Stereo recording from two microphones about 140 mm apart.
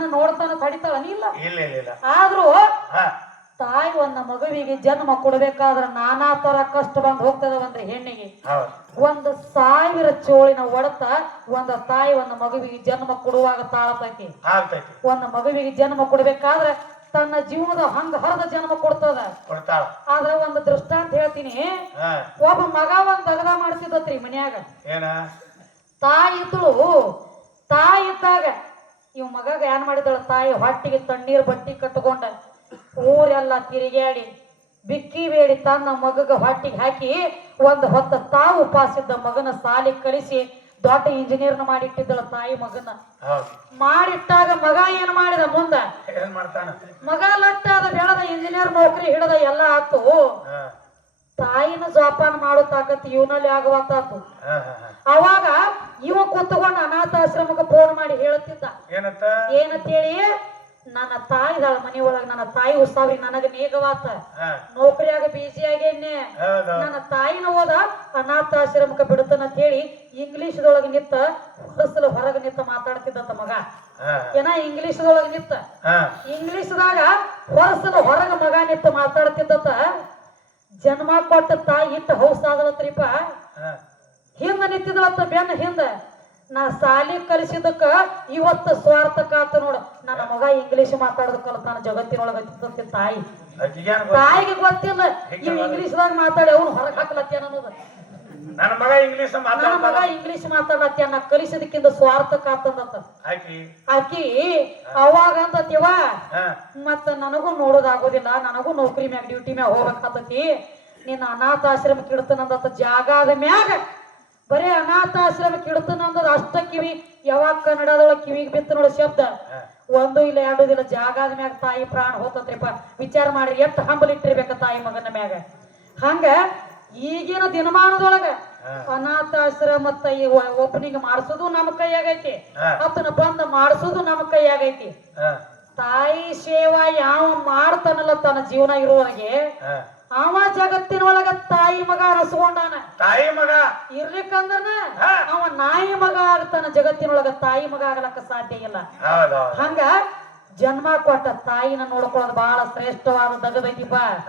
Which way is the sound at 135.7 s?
25° left (ahead or behind).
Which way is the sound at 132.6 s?
25° left (ahead or behind).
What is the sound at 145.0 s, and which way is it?
A man's voice, 25° left (ahead or behind).